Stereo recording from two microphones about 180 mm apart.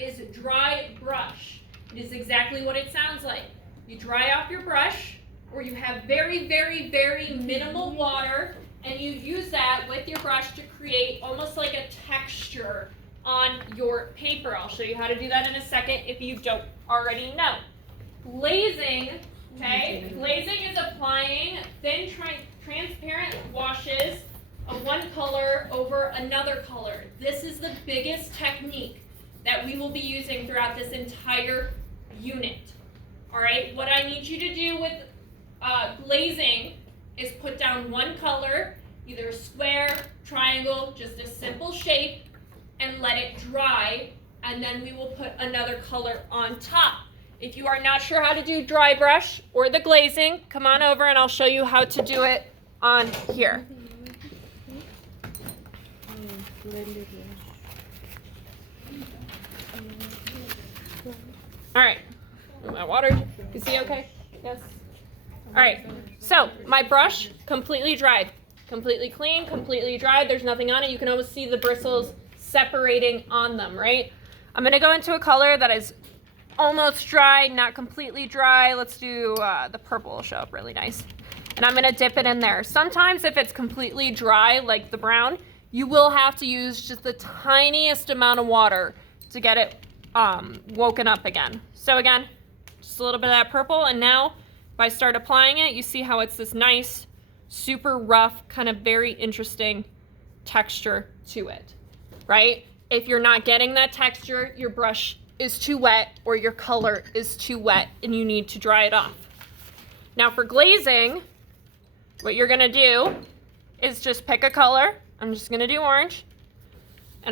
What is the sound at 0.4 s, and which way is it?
A woman's voice, 50° left (ahead or behind).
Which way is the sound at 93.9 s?
30° right (ahead or behind).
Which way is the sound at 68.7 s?
30° right (ahead or behind).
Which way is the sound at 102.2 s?
25° right (ahead or behind).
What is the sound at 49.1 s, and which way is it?
A woman's voice, 20° right (ahead or behind).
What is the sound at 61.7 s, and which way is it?
A woman's voice, 25° right (ahead or behind).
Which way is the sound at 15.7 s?
45° left (ahead or behind).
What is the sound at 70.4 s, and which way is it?
A woman's voice, 30° right (ahead or behind).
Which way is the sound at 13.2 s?
55° left (ahead or behind).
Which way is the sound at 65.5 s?
25° right (ahead or behind).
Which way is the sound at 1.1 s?
45° left (ahead or behind).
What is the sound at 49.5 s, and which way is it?
A woman's voice, 30° right (ahead or behind).